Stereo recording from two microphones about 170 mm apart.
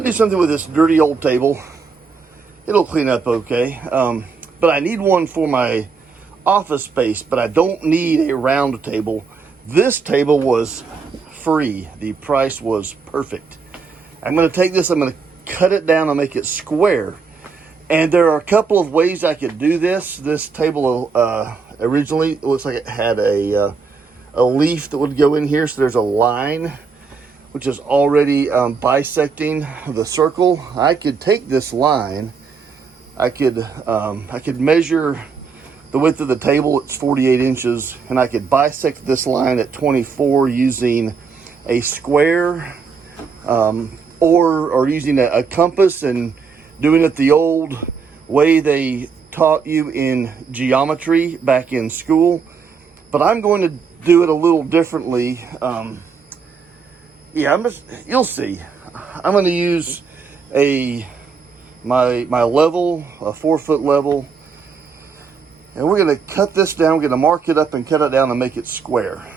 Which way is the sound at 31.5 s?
15° right (ahead or behind).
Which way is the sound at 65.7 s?
15° right (ahead or behind).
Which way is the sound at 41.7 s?
10° right (ahead or behind).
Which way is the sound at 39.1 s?
10° right (ahead or behind).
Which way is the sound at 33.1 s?
15° right (ahead or behind).